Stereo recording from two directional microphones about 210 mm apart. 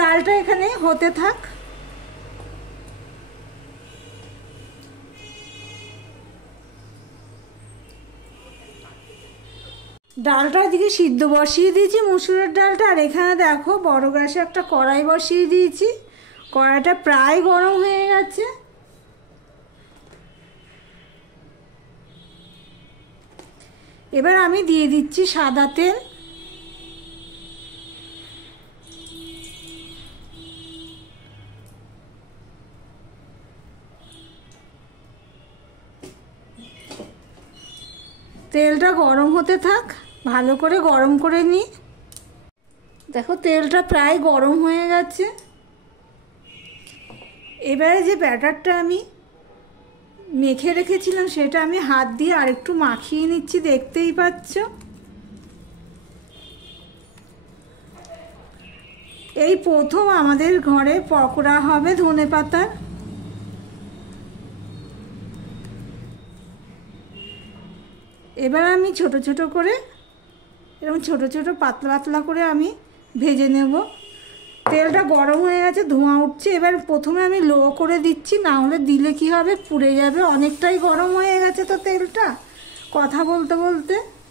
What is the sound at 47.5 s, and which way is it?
A woman's voice, 60° right (ahead or behind).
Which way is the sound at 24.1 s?
60° right (ahead or behind).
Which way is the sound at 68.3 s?
60° right (ahead or behind).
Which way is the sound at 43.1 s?
55° right (ahead or behind).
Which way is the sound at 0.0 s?
55° right (ahead or behind).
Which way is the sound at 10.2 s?
30° right (ahead or behind).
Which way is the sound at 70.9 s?
55° right (ahead or behind).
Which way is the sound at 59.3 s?
60° right (ahead or behind).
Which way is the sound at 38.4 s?
60° right (ahead or behind).